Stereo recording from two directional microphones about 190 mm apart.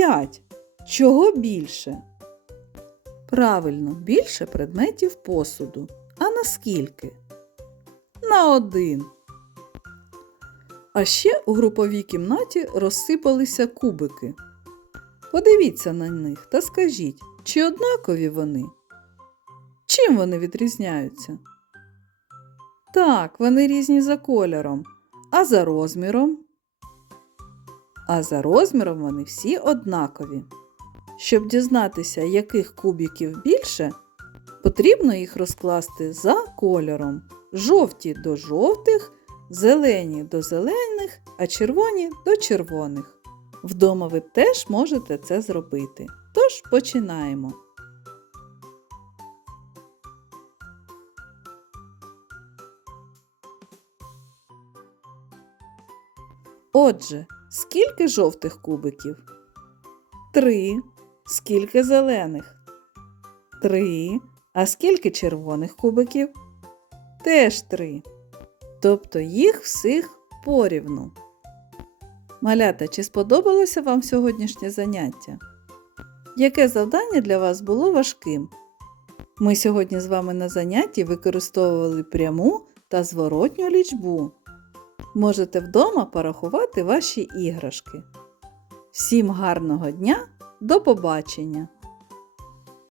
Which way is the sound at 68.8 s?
40° right (ahead or behind).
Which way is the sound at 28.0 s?
45° right (ahead or behind).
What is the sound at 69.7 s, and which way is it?
A child's voice, 45° right (ahead or behind).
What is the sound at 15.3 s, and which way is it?
Speech, 50° right (ahead or behind).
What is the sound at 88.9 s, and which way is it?
Speech, 40° right (ahead or behind).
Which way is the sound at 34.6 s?
50° right (ahead or behind).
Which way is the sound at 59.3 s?
Centre (ahead or behind).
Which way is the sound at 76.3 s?
45° right (ahead or behind).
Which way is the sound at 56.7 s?
45° right (ahead or behind).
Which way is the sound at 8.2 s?
50° right (ahead or behind).